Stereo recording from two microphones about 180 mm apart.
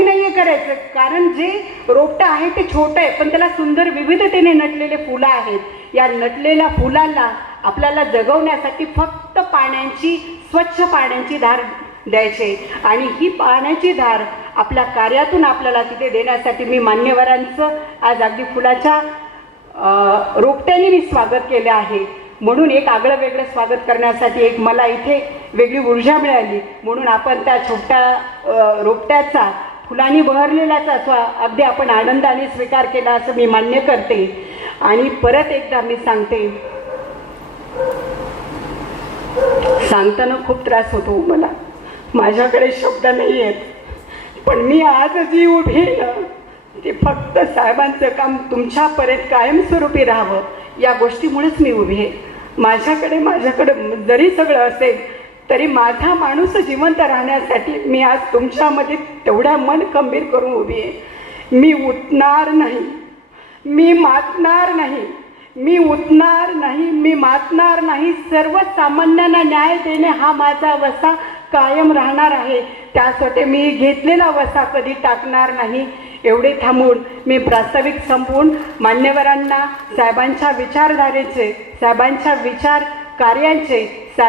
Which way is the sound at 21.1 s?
45° right (ahead or behind).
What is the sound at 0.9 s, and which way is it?
A woman's voice, 45° right (ahead or behind).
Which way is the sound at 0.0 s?
45° right (ahead or behind).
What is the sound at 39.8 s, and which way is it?
A man's voice, 45° right (ahead or behind).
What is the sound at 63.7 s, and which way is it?
Speech, 45° right (ahead or behind).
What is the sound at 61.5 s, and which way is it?
A woman's voice, 45° right (ahead or behind).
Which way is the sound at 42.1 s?
45° right (ahead or behind).